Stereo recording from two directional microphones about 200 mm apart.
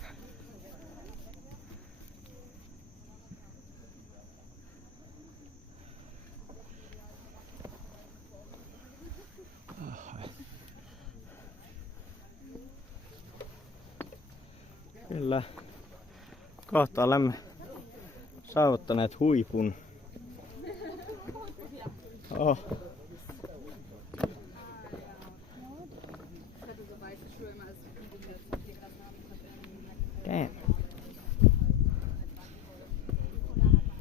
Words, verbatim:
Kyllä. Kohta olemme saavuttaneet huipun. Oh. Damn.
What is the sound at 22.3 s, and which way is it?
Speech, 35° left (ahead or behind).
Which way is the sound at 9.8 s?
40° right (ahead or behind).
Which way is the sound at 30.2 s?
35° left (ahead or behind).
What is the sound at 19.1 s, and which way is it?
Speech, 35° left (ahead or behind).